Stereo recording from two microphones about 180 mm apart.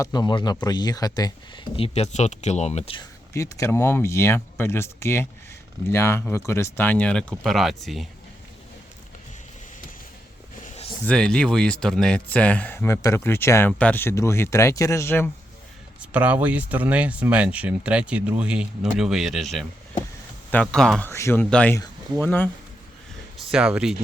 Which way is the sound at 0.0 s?
25° left (ahead or behind).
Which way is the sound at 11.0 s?
5° left (ahead or behind).